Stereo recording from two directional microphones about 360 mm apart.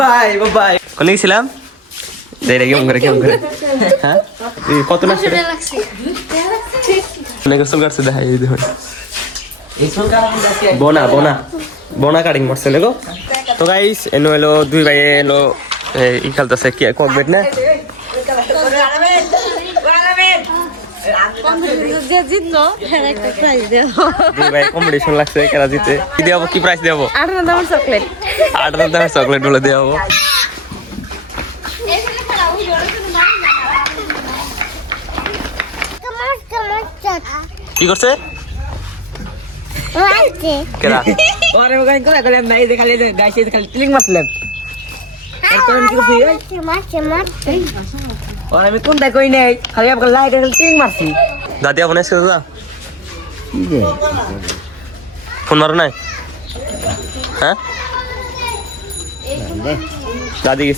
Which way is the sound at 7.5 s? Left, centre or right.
Centre.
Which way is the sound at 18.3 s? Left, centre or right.
Right.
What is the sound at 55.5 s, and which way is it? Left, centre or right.
Speech, centre.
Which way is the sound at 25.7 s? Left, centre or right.
Left.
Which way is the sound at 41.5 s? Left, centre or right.
Centre.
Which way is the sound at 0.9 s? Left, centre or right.
Centre.